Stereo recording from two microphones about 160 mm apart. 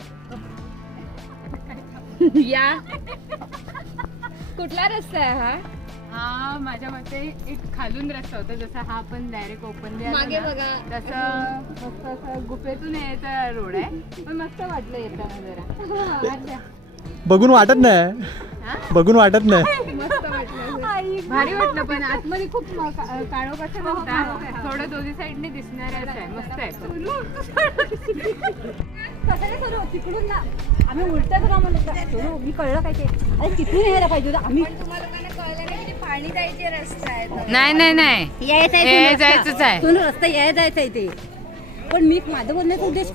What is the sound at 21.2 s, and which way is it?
Speech, 5° left (ahead or behind).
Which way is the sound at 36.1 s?
90° right.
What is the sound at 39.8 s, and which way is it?
A woman's voice, 70° left (ahead or behind).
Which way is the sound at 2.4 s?
75° right (ahead or behind).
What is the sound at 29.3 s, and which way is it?
Speech, 85° right.